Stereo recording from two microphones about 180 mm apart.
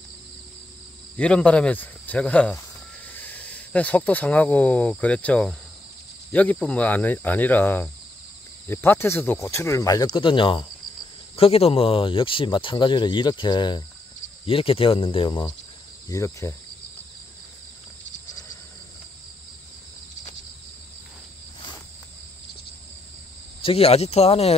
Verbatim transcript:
이런 바람에 제가 속도 상하고 그랬죠. 여기뿐만 아니, 아니라 이 밭에서도 고추를 말렸거든요. 거기도 뭐 역시 마찬가지로 이렇게 이렇게 되었는데요. 뭐 이렇게 저기 아지트 안에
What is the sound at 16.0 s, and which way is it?
Cricket, 15° left (ahead or behind).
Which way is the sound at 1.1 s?
5° left (ahead or behind).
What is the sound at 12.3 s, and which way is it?
Speech, 30° left (ahead or behind).